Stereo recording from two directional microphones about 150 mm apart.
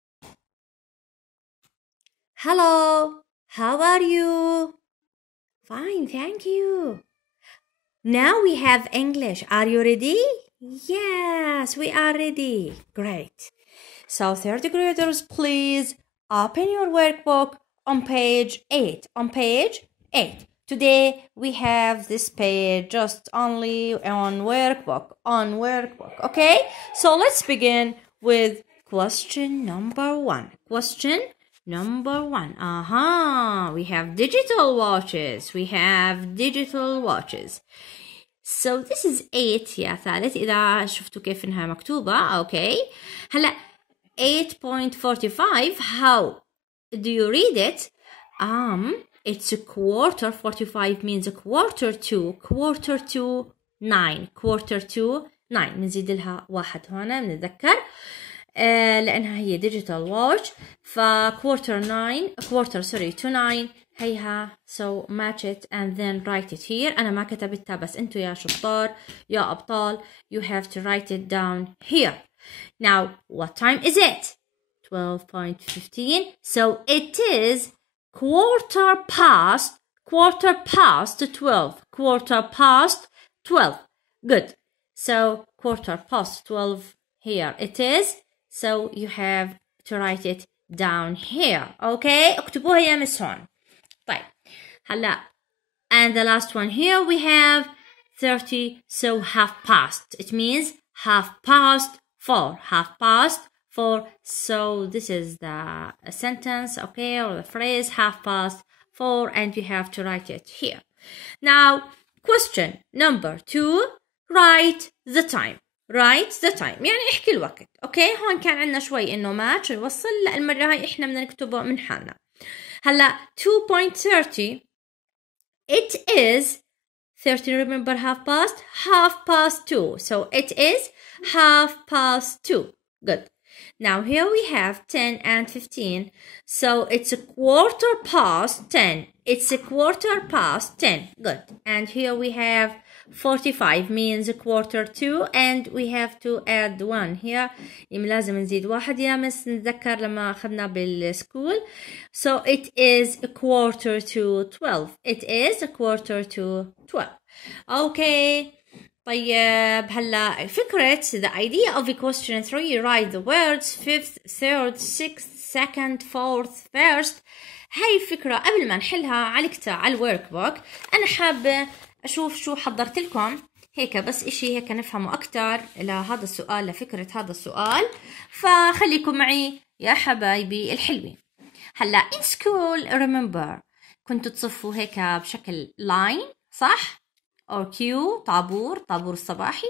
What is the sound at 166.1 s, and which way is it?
Speech, centre (ahead or behind).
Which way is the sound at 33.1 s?
30° left (ahead or behind).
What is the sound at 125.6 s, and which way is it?
A woman's voice, 5° left (ahead or behind).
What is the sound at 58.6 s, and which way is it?
A woman's voice, 15° left (ahead or behind).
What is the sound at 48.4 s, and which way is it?
Speech, 20° left (ahead or behind).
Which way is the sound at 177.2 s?
10° right (ahead or behind).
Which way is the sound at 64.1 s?
20° left (ahead or behind).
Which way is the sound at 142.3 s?
5° left (ahead or behind).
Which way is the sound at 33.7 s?
10° left (ahead or behind).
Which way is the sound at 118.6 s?
5° left (ahead or behind).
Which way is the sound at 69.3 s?
15° left (ahead or behind).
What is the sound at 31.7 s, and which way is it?
A woman's voice, 25° left (ahead or behind).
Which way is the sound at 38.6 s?
20° left (ahead or behind).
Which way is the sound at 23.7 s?
5° left (ahead or behind).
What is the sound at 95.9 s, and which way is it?
A woman's voice, centre (ahead or behind).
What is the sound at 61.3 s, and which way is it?
A woman's voice, 25° left (ahead or behind).